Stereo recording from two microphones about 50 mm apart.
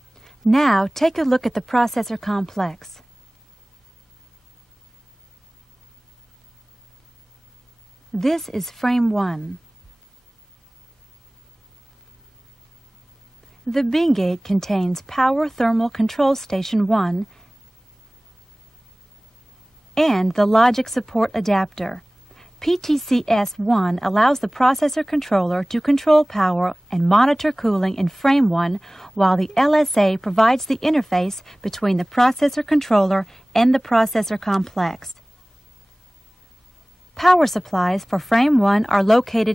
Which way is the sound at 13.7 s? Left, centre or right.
Centre.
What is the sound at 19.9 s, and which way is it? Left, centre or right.
Speech, centre.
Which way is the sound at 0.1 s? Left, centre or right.
Centre.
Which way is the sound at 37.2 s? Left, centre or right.
Centre.